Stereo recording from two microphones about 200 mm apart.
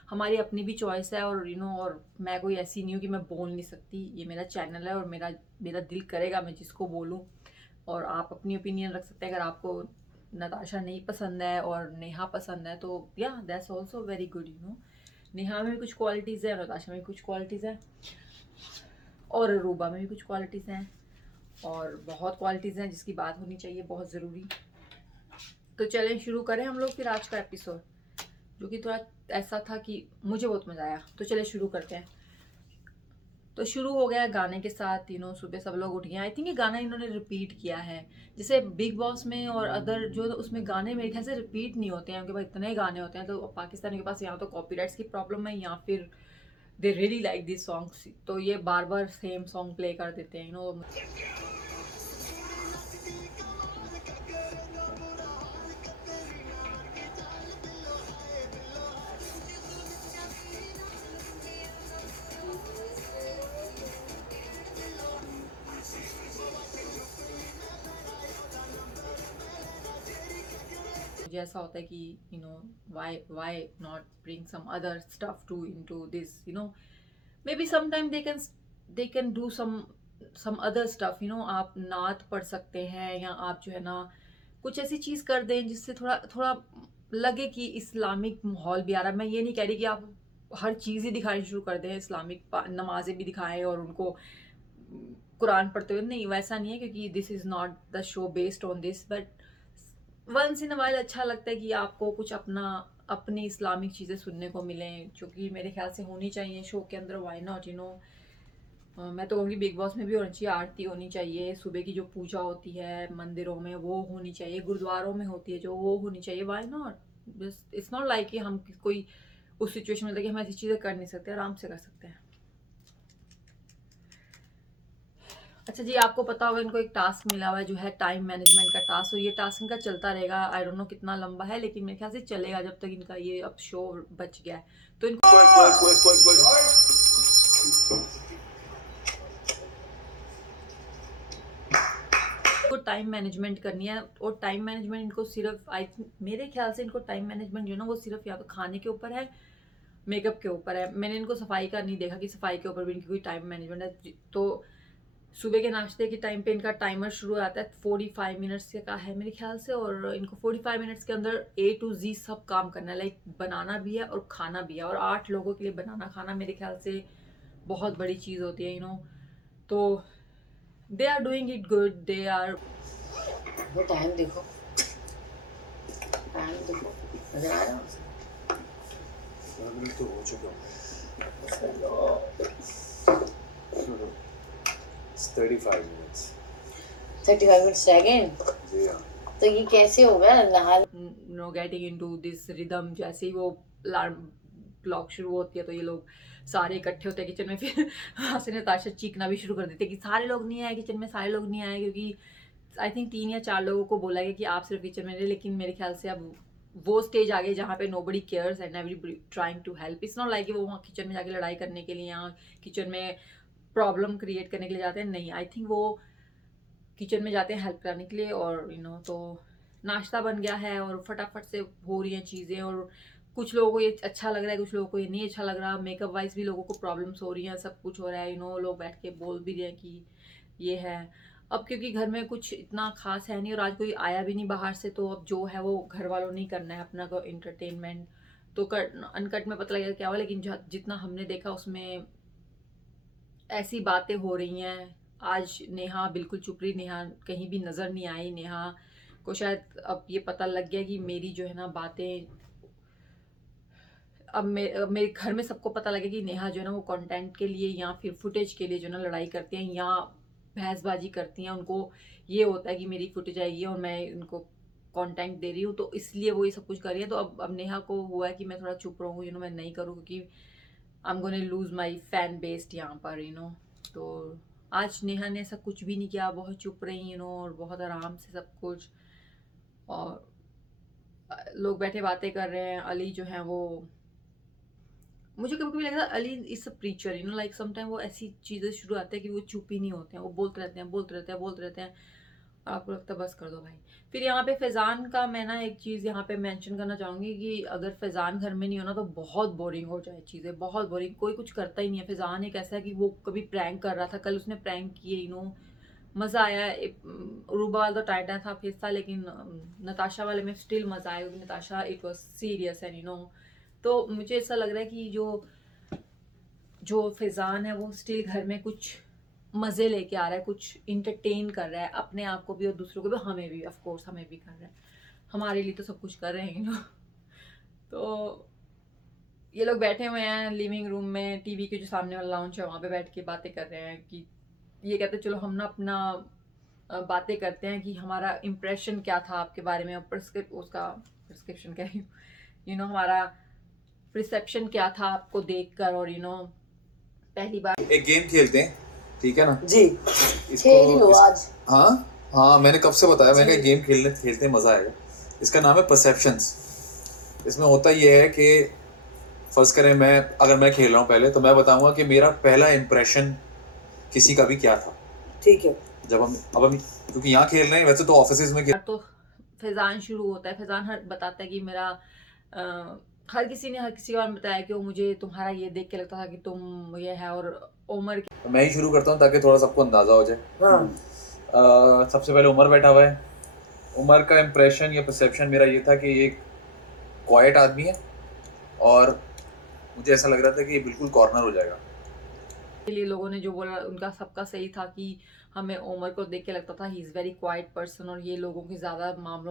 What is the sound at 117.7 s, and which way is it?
Speech, 5° right (ahead or behind).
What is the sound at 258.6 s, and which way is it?
Speech, 5° right (ahead or behind).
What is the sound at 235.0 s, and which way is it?
A woman's voice, 5° right (ahead or behind).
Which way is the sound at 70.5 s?
50° left (ahead or behind).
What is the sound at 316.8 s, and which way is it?
A woman's voice, 5° right (ahead or behind).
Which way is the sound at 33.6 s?
5° right (ahead or behind).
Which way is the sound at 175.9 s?
40° left (ahead or behind).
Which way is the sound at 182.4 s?
40° left (ahead or behind).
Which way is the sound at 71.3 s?
5° right (ahead or behind).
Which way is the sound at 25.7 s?
5° right (ahead or behind).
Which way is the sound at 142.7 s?
5° right (ahead or behind).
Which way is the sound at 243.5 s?
5° right (ahead or behind).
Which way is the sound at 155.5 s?
5° right (ahead or behind).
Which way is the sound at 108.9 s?
5° right (ahead or behind).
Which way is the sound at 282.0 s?
5° right (ahead or behind).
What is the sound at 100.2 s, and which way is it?
Speech, 5° right (ahead or behind).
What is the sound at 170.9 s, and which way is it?
Speech, 5° right (ahead or behind).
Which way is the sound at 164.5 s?
5° right (ahead or behind).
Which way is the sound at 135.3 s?
40° left (ahead or behind).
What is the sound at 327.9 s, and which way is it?
A woman's voice, 5° right (ahead or behind).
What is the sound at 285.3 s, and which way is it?
A woman's voice, 5° right (ahead or behind).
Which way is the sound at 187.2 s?
45° left (ahead or behind).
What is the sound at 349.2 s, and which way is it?
Cutlery, 45° left (ahead or behind).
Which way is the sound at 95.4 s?
5° right (ahead or behind).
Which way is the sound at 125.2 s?
5° right (ahead or behind).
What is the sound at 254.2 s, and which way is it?
A woman's voice, 5° right (ahead or behind).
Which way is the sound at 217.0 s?
5° right (ahead or behind).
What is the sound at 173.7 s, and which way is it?
Speech, 40° left (ahead or behind).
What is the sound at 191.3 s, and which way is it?
A woman's voice, 5° right (ahead or behind).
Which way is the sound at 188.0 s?
45° left (ahead or behind).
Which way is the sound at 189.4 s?
40° left (ahead or behind).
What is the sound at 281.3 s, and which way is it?
Speech, 5° right (ahead or behind).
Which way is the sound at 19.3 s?
5° right (ahead or behind).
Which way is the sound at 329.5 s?
5° right (ahead or behind).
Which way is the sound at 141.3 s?
40° left (ahead or behind).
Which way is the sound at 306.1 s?
5° right (ahead or behind).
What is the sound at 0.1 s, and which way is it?
Speech, 5° right (ahead or behind).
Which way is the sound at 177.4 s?
40° left (ahead or behind).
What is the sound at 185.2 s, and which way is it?
Speech, 40° left (ahead or behind).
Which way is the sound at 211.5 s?
5° right (ahead or behind).